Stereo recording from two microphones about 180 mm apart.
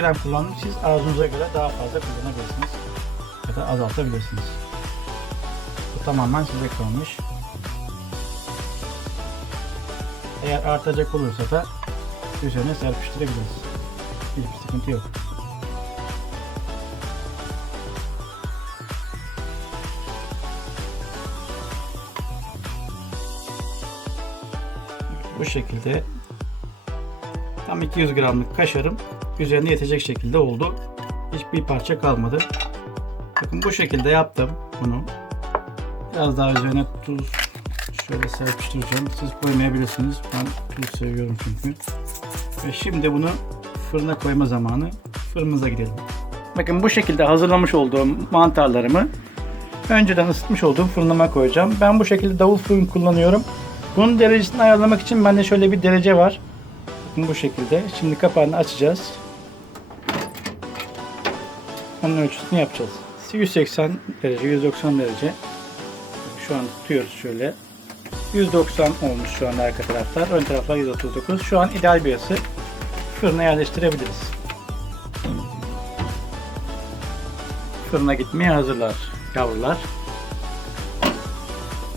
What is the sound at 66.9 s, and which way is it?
Speech, centre (ahead or behind).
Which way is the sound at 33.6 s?
35° left (ahead or behind).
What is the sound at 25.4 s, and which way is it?
Speech, 40° left (ahead or behind).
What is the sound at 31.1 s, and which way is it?
Music, centre (ahead or behind).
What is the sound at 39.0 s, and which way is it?
Speech, 5° left (ahead or behind).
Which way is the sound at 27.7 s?
40° left (ahead or behind).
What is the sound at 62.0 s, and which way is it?
Speech, centre (ahead or behind).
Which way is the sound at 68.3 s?
Centre (ahead or behind).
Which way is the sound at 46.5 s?
5° left (ahead or behind).